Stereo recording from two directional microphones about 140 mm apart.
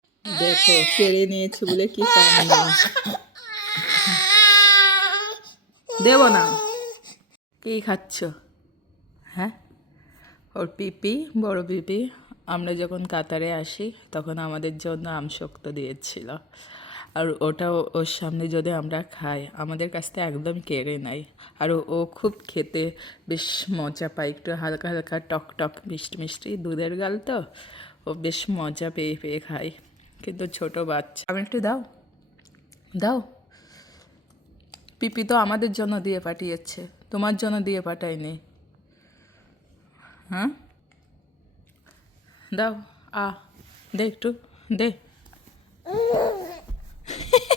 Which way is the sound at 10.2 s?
25° left (ahead or behind).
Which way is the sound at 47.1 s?
50° left (ahead or behind).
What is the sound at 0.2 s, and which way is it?
Speech, 25° left (ahead or behind).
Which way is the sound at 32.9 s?
25° left (ahead or behind).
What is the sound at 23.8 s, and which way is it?
A woman's voice, 25° left (ahead or behind).